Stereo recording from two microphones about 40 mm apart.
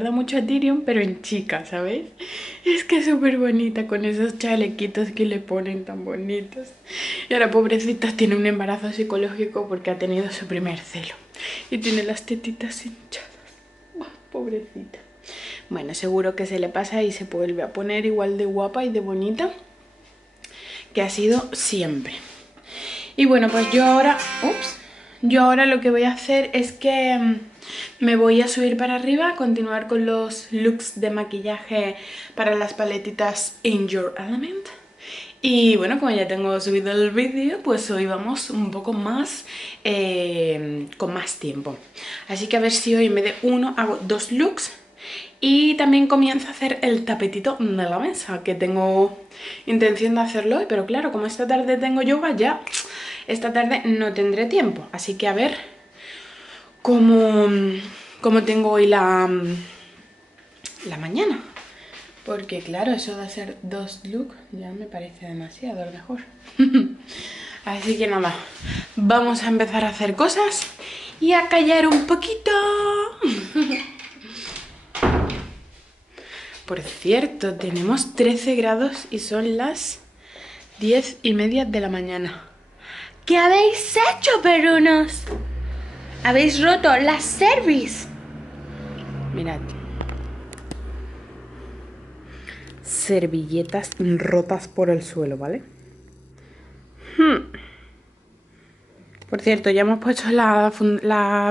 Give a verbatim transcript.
Me mucho a Tyrion, pero en chica, ¿sabes? Es que es súper bonita con esos chalequitos que le ponen tan bonitos. Y ahora, pobrecita, tiene un embarazo psicológico porque ha tenido su primer celo. Y tiene las tetitas hinchadas. Oh, pobrecita. Bueno, seguro que se le pasa y se vuelve a poner igual de guapa y de bonita que ha sido siempre. Y bueno, pues yo ahora... Ups, yo ahora lo que voy a hacer es que... me voy a subir para arriba a continuar con los looks de maquillaje para las paletitas In Your Element. Y bueno, como ya tengo subido el vídeo, pues hoy vamos un poco más, eh, con más tiempo. Así que a ver si hoy en vez de uno hago dos looks. Y también comienzo a hacer el tapetito de la mesa, que tengo intención de hacerlo hoy. Pero claro, como esta tarde tengo yoga, ya esta tarde no tendré tiempo. Así que a ver... Como, como tengo hoy la, la mañana. Porque claro, eso de hacer dos looks ya me parece demasiado, a lo mejor. Así que nada, vamos a empezar a hacer cosas y a callar un poquito. Por cierto, tenemos trece grados y son las diez y media de la mañana. ¿Qué habéis hecho, perunos? Habéis roto la cerviz. Mirad. Servilletas rotas por el suelo, ¿vale? Hmm. Por cierto, ya hemos puesto la, la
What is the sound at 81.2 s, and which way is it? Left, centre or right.
A woman's voice, centre.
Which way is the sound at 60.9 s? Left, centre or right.
Centre.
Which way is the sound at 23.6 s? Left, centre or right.
Right.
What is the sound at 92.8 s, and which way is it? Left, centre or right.
A woman's voice, centre.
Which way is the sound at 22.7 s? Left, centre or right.
Centre.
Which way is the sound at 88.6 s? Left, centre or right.
Centre.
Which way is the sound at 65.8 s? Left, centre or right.
Centre.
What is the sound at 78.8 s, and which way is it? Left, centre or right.
A man's voice, centre.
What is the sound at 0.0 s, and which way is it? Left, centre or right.
Speech, centre.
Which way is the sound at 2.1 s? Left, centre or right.
Centre.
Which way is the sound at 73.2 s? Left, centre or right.
Centre.